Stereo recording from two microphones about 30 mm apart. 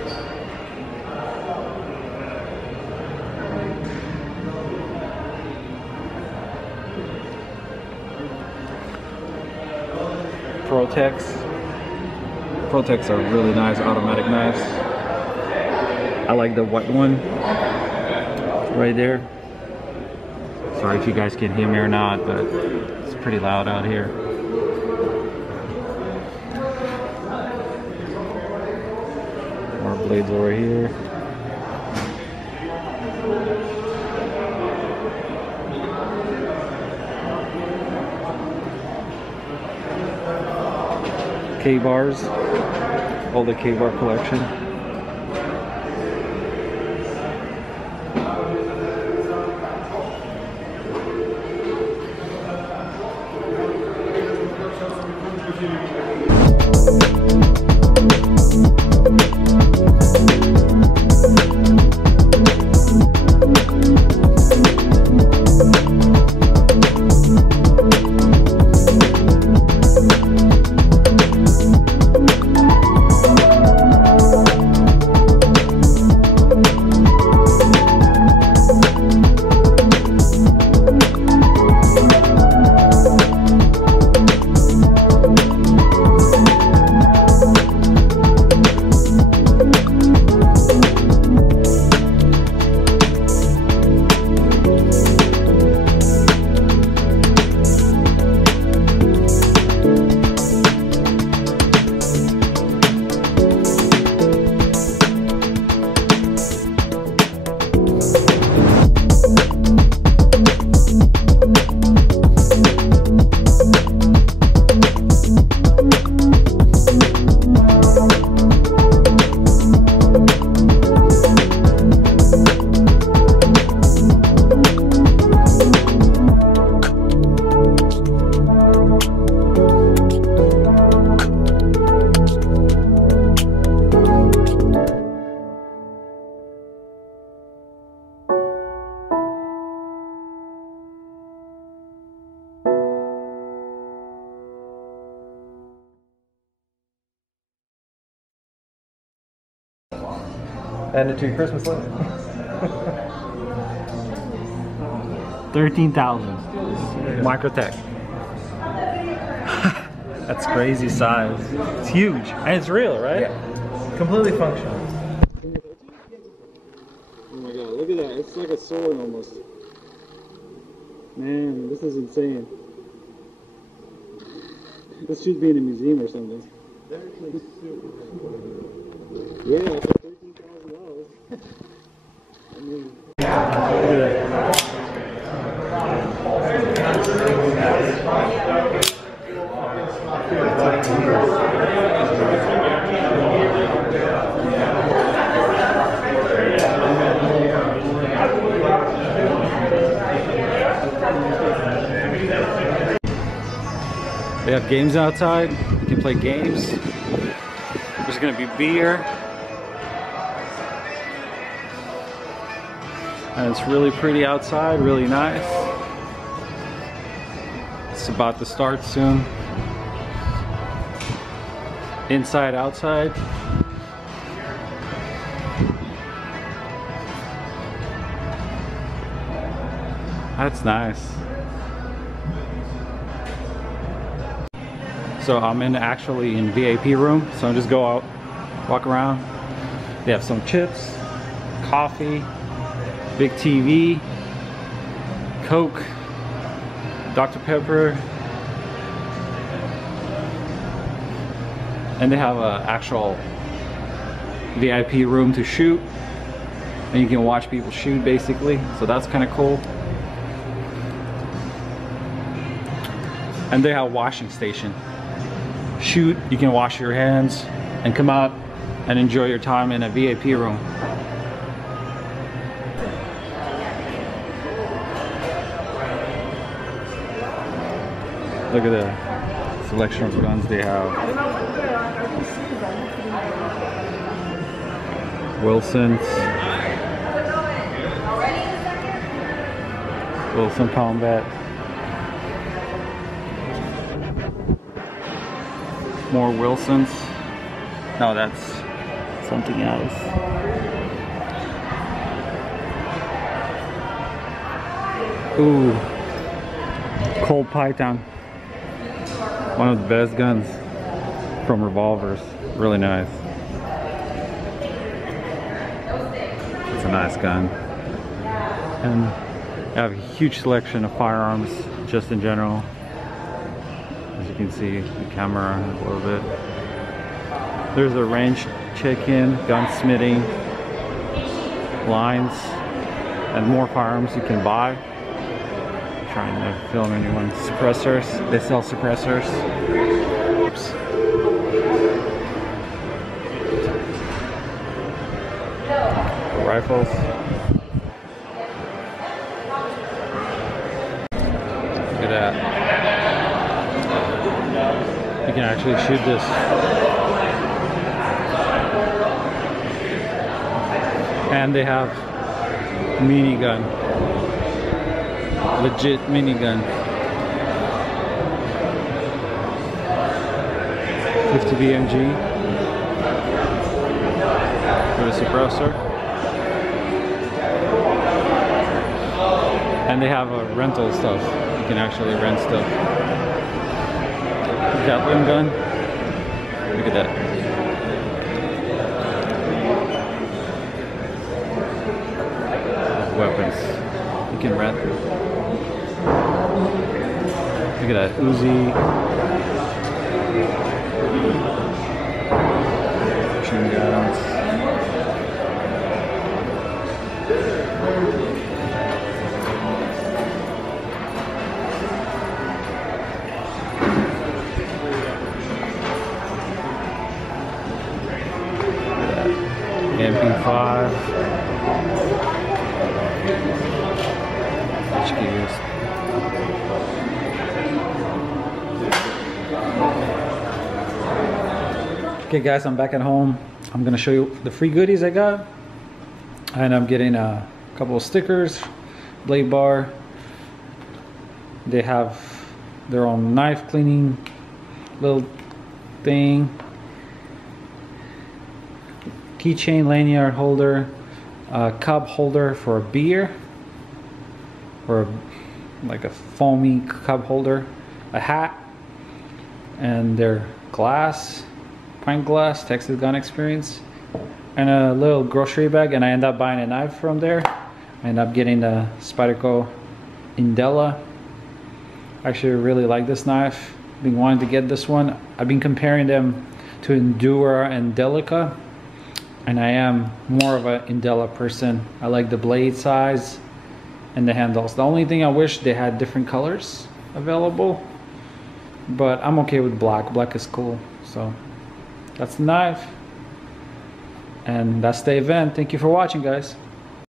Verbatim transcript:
Protex. Protex are really nice automatic knives. I like the white one right there. Sorry if you guys can hear me or not, but it's pretty loud out here. More blades over here. K-bars, all the K-bar collection. Add it to your Christmas list. thirteen thousand. Microtech. That's crazy size. It's huge. And it's real, right? Yeah. Completely functional. Oh my god, look at that. It's like a sword almost. Man, this is insane. This should be in a museum or something. Yeah. I mean, they have games outside. You can play games. There's gonna be beer. And it's really pretty outside, really nice. It's about to start soon. Inside, outside. That's nice. So I'm in actually in V I P room, so I just go out, walk around. They have some chips, coffee, big T V, Coke, Doctor Pepper, and they have an actual V I P room to shoot. and you can watch people shoot basically, so that's kind of cool. And they have a washing station. Shoot, you can wash your hands and come out and enjoy your time in a V I P room. Look at the selection of guns they have. Wilson's. Wilson Combat. More Wilsons. No, that's something else. Ooh. Colt Python. One of the best guns from revolvers. Really nice. It's a nice gun. And I have a huge selection of firearms just in general. As you can see the camera a little bit. There's a range check-in, gunsmithing, lines, and more firearms you can buy. Trying to film anyone. Suppressors, they sell suppressors. Oops. Rifles. Look at that. You can actually shoot this. And they have minigun. Legit minigun. fifty B M G. With a suppressor. And they have a rental stuff. You can actually rent stuff. Gatling gun. Look at that. Weapons. You can rent. Look at that. Uzi. Machine guns. M P five. H Qs. Okay guys, I'm back at home. I'm gonna show you the free goodies I got. And I'm getting a couple of stickers, blade bar. They have their own knife cleaning little thing. Keychain lanyard holder, a cup holder for a beer, or like a foamy cup holder, a hat, and their glass, pint glass, Texas Gun Experience, and a little grocery bag. And I end up buying a knife from there. I end up getting the Spyderco Indela. I actually really like this knife. I've been wanting to get this one. I've been comparing them to Endura and Delica. And I am more of an Indela person. I like the blade size and the handles. The only thing I wish they had different colors available, but I'm okay with black. Black is cool. So that's the knife, and that's the event. Thank you for watching, guys.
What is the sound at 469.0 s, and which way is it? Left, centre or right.
Speech, centre.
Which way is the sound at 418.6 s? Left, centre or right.
Centre.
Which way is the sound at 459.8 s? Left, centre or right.
Centre.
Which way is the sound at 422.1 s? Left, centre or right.
Centre.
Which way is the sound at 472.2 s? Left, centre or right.
Centre.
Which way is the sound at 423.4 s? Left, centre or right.
Centre.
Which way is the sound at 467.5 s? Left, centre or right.
Centre.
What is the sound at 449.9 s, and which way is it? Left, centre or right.
Speech, centre.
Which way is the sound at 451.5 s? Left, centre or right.
Centre.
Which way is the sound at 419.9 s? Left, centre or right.
Centre.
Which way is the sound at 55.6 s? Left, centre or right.
Centre.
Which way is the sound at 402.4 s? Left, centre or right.
Centre.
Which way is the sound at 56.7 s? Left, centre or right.
Centre.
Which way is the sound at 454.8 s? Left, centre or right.
Centre.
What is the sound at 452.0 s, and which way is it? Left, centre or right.
Speech, right.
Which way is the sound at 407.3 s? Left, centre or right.
Centre.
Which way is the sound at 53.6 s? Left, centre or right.
Centre.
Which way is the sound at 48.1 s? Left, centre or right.
Centre.